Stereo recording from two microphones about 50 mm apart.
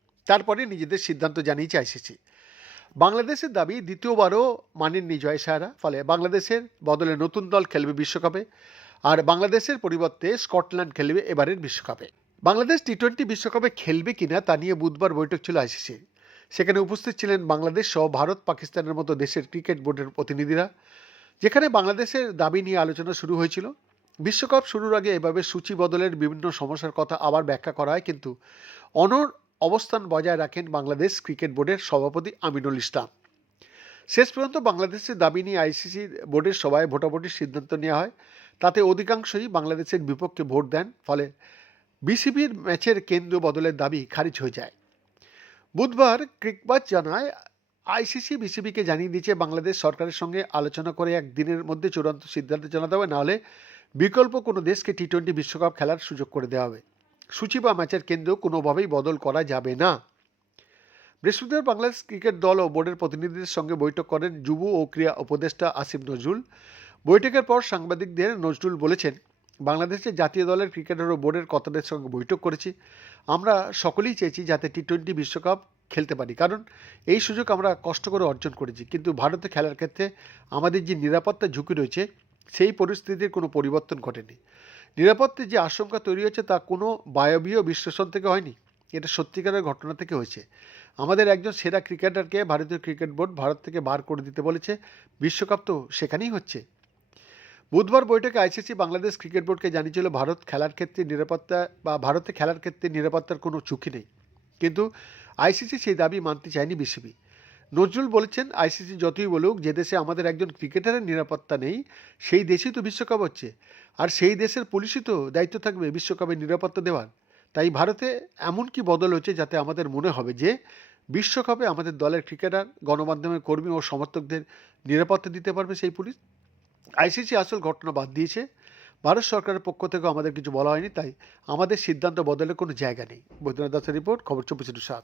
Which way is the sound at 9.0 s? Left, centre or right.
Right.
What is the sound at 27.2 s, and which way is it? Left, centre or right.
Speech, right.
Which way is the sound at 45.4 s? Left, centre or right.
Centre.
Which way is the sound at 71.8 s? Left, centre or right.
Centre.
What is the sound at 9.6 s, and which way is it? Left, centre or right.
Speech, centre.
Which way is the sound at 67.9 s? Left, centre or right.
Right.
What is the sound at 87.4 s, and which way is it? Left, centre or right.
A man's voice, right.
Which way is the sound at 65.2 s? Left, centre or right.
Centre.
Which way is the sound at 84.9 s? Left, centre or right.
Right.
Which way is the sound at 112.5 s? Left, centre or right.
Right.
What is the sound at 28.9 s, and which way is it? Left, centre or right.
Speech, right.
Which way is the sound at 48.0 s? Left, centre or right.
Right.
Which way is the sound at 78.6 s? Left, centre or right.
Right.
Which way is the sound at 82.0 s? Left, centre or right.
Right.